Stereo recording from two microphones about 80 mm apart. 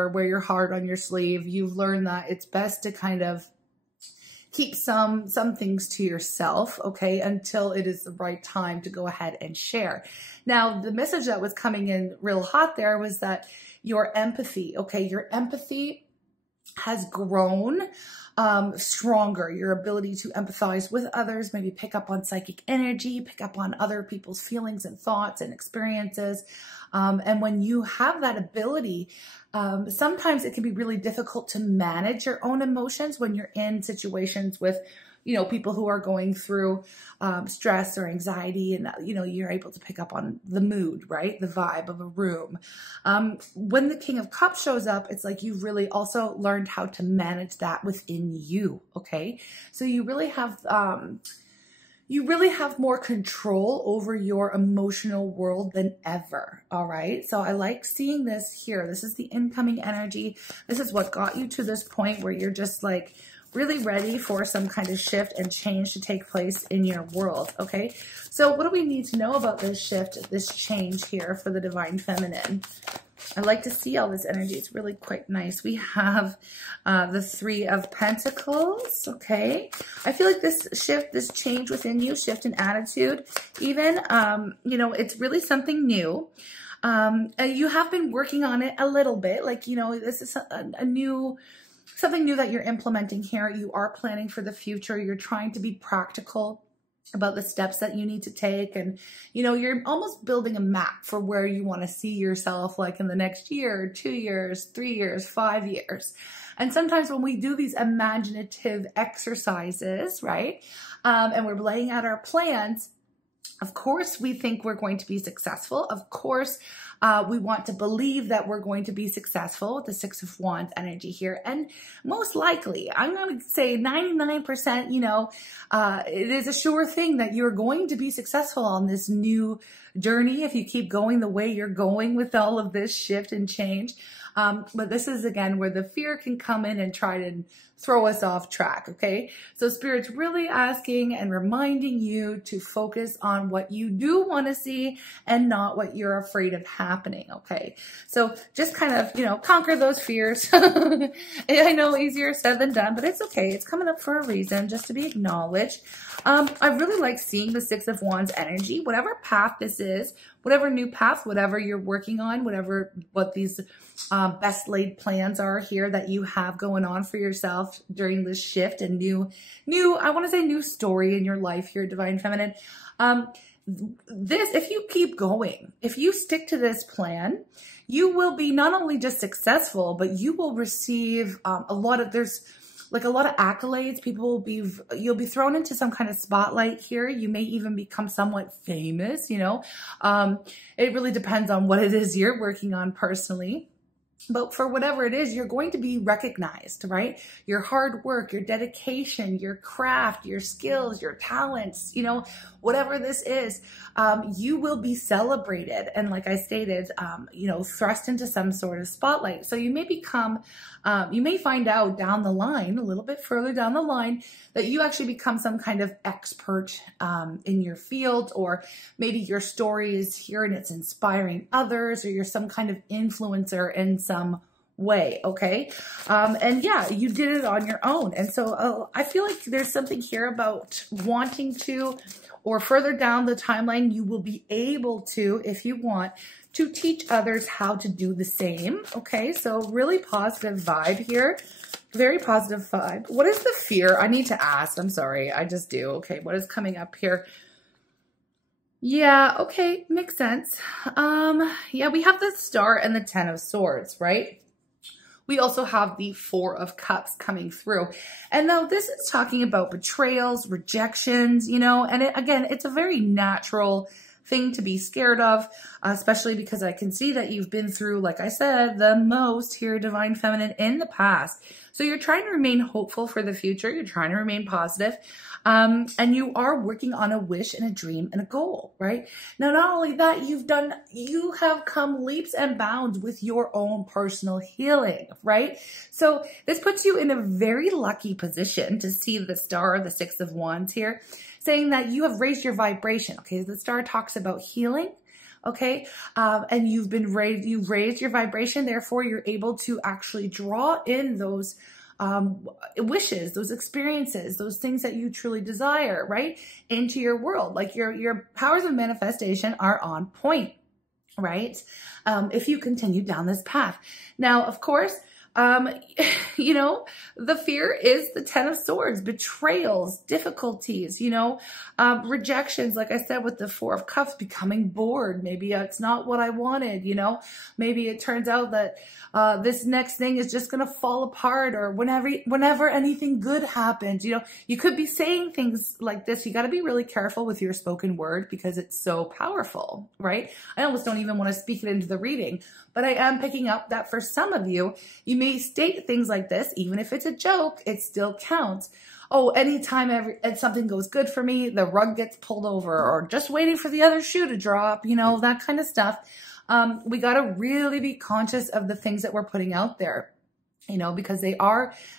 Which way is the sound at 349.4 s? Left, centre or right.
Right.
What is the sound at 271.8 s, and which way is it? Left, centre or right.
Speech, right.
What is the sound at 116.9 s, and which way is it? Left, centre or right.
Speech, right.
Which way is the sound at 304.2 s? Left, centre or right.
Right.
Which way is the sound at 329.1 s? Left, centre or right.
Right.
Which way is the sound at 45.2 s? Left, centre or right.
Right.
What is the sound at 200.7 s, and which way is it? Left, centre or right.
A woman's voice, right.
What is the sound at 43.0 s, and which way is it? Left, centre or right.
A woman's voice, right.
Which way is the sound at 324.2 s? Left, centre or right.
Right.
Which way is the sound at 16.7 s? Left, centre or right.
Right.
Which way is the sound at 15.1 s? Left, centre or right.
Right.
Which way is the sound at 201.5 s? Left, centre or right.
Right.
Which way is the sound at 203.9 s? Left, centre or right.
Right.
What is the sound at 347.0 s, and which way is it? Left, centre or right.
A woman's voice, right.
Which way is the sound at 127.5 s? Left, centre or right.
Right.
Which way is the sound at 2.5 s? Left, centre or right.
Right.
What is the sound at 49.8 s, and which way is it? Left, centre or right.
Speech, right.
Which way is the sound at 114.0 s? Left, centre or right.
Centre.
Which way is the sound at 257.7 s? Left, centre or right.
Right.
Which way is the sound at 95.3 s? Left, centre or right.
Right.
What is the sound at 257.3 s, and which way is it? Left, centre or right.
Speech, right.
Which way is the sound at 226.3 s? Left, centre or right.
Right.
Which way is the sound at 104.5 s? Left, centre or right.
Right.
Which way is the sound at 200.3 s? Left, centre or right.
Right.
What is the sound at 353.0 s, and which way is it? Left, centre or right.
Speech, centre.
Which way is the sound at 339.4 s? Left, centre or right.
Right.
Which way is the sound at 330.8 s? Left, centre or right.
Right.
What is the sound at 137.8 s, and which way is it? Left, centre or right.
Speech, right.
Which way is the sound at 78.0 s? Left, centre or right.
Right.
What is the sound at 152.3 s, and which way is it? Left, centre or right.
A woman's voice, right.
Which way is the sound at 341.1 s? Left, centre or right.
Right.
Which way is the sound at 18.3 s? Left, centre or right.
Right.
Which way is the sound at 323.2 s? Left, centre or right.
Centre.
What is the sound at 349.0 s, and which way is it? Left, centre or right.
A woman's voice, right.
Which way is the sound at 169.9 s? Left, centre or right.
Right.